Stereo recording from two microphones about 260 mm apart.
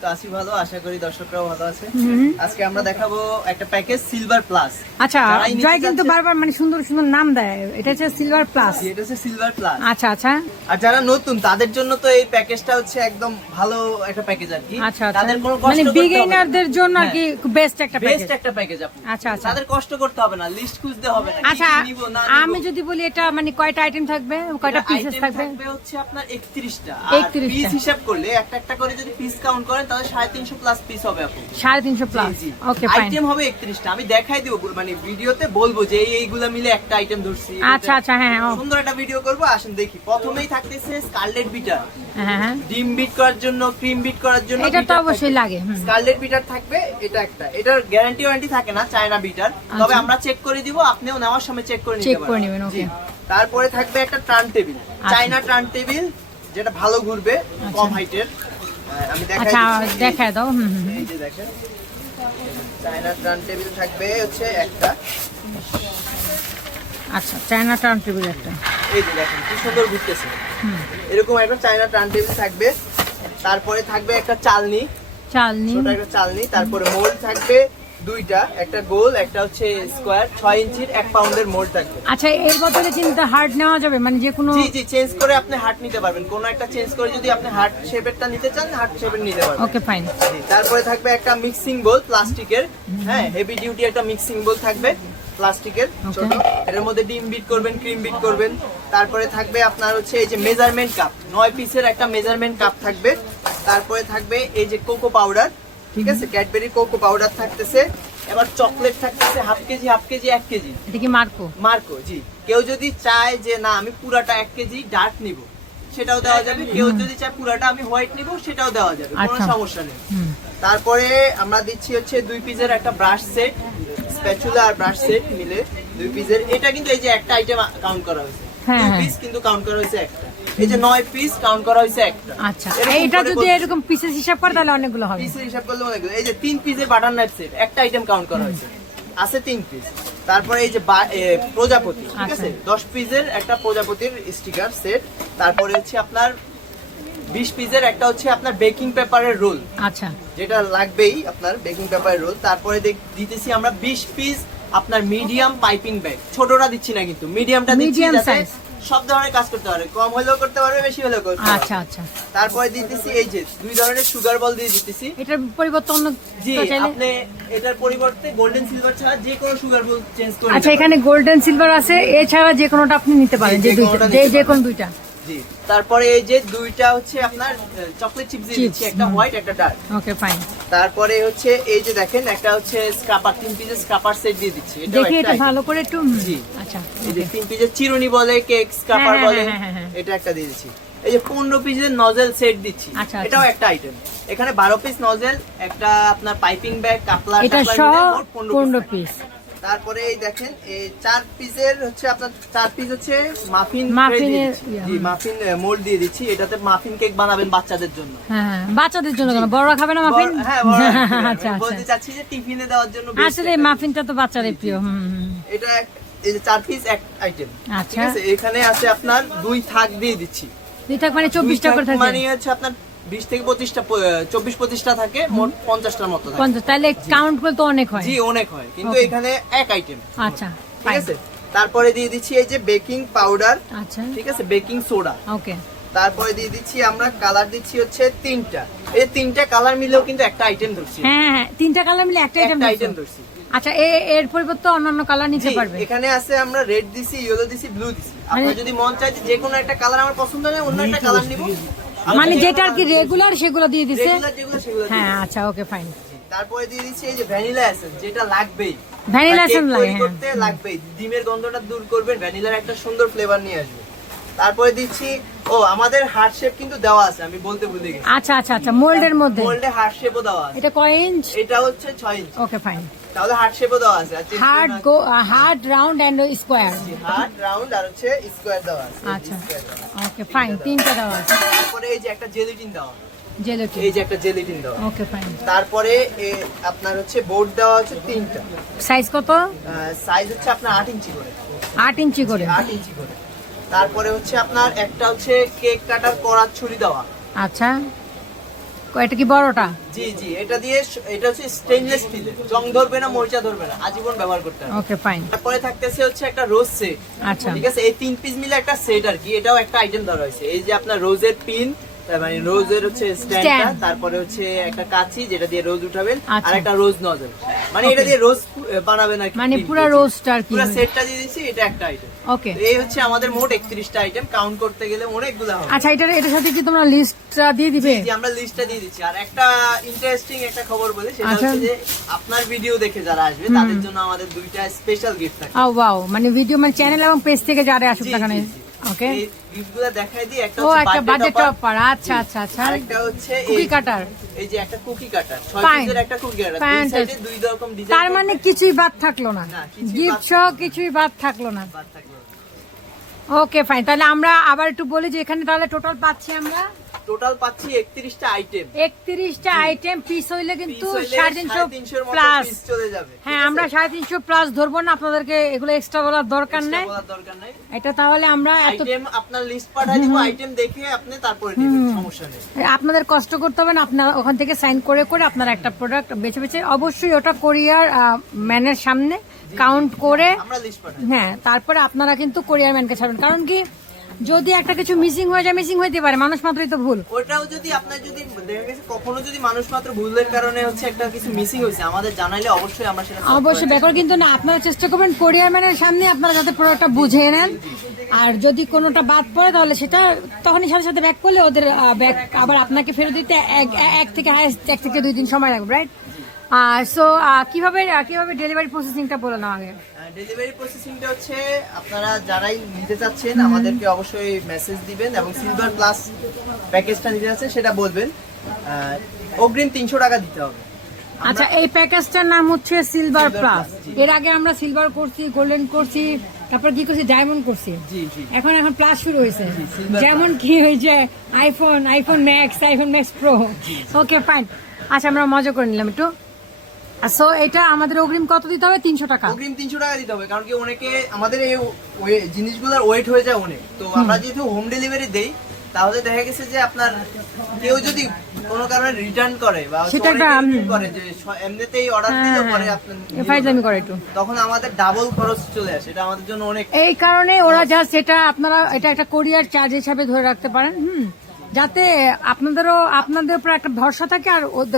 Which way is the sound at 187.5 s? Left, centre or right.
Centre.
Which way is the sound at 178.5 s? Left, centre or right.
Centre.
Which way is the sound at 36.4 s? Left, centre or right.
Centre.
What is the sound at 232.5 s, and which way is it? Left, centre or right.
A woman's voice, centre.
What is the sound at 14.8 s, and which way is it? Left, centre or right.
Speech, centre.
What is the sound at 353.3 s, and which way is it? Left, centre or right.
Speech, centre.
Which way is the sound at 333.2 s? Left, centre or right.
Centre.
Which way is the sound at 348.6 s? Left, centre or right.
Centre.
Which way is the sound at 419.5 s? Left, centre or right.
Centre.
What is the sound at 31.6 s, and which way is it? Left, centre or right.
Speech, centre.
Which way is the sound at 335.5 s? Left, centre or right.
Centre.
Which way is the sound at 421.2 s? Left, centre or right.
Centre.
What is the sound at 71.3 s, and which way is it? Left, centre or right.
Speech, centre.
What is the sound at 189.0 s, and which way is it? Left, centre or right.
Speech, centre.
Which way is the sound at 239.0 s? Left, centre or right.
Centre.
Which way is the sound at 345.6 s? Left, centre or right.
Centre.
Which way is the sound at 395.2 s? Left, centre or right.
Centre.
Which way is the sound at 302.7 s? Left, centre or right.
Centre.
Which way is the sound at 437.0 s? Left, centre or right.
Centre.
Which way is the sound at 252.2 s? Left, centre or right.
Centre.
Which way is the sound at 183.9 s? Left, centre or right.
Centre.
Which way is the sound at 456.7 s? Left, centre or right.
Centre.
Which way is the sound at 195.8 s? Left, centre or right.
Centre.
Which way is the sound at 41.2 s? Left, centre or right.
Centre.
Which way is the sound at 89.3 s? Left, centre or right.
Centre.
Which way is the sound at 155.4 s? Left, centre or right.
Centre.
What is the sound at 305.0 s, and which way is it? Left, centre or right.
Speech, centre.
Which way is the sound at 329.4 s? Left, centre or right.
Centre.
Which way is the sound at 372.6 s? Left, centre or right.
Centre.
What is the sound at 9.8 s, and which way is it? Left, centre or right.
Speech, centre.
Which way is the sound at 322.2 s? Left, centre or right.
Centre.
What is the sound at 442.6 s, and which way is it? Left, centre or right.
Speech, centre.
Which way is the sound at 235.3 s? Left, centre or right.
Centre.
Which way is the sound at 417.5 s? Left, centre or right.
Centre.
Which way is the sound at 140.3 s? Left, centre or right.
Centre.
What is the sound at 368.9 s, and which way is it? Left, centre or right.
Speech, centre.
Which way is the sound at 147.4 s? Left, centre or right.
Centre.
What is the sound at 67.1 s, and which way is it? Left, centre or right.
Speech, centre.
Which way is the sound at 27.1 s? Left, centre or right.
Centre.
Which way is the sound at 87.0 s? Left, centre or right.
Centre.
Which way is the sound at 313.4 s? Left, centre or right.
Centre.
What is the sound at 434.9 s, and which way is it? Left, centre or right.
Speech, centre.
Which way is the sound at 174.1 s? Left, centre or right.
Centre.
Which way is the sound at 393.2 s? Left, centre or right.
Centre.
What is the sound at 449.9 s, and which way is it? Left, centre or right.
A man's voice, centre.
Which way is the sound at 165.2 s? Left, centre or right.
Centre.